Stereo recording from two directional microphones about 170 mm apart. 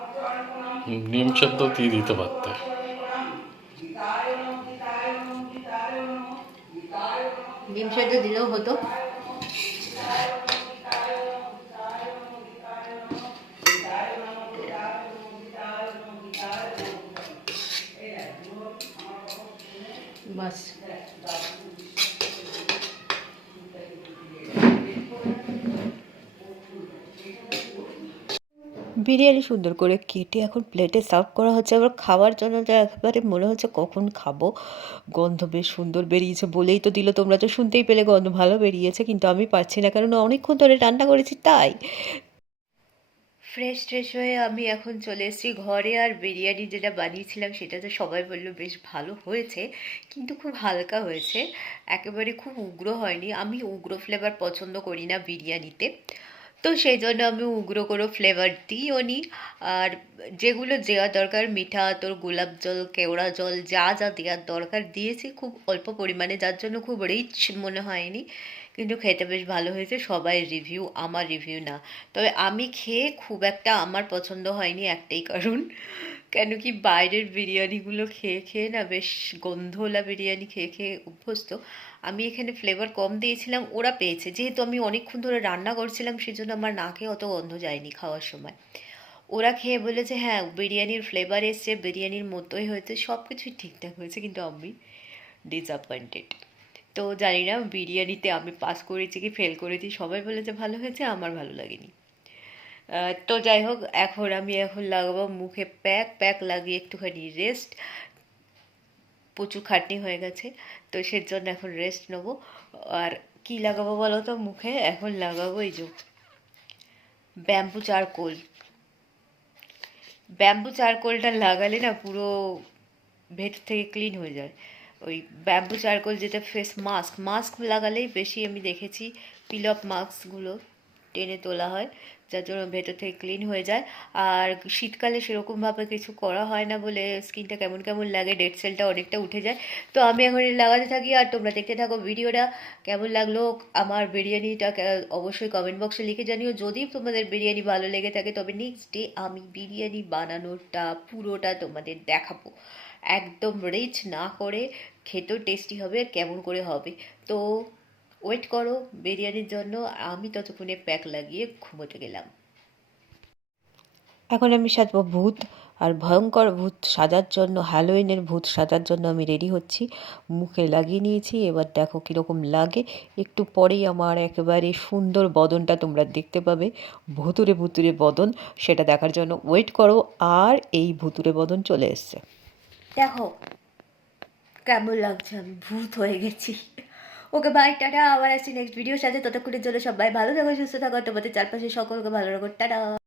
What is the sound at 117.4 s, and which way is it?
A woman's voice, 5° left (ahead or behind).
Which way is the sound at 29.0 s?
40° right (ahead or behind).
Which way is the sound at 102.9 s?
5° left (ahead or behind).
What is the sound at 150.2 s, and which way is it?
Speech, 5° left (ahead or behind).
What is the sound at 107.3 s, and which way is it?
A woman's voice, 5° left (ahead or behind).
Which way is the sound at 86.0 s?
5° left (ahead or behind).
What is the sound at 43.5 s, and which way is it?
Speech, 5° left (ahead or behind).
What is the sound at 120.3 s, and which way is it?
A woman's voice, 5° left (ahead or behind).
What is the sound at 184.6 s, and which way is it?
A woman's voice, 10° left (ahead or behind).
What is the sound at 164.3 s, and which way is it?
Speech, 35° right (ahead or behind).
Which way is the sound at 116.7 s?
5° left (ahead or behind).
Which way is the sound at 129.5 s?
5° left (ahead or behind).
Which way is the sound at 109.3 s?
5° left (ahead or behind).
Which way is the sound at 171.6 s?
35° right (ahead or behind).